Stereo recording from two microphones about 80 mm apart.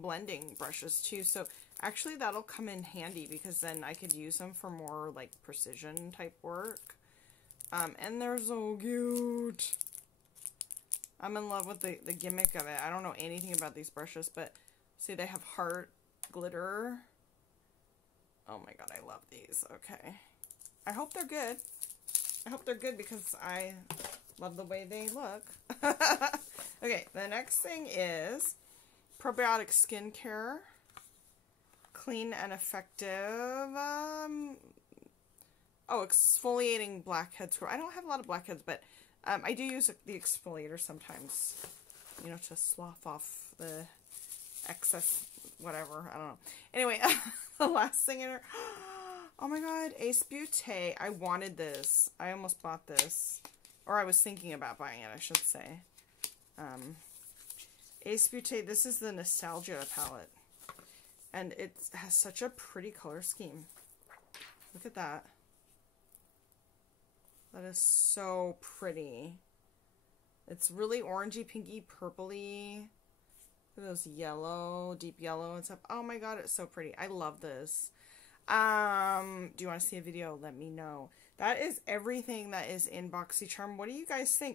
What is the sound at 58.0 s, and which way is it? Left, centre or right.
Speech, centre.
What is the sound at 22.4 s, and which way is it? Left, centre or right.
Speech, left.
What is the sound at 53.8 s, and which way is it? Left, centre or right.
Speech, centre.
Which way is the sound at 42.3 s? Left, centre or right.
Centre.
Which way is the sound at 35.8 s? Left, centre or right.
Centre.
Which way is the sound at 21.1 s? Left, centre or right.
Left.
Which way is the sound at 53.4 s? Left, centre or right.
Left.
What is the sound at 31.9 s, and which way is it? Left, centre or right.
Speech, centre.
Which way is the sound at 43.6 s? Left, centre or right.
Left.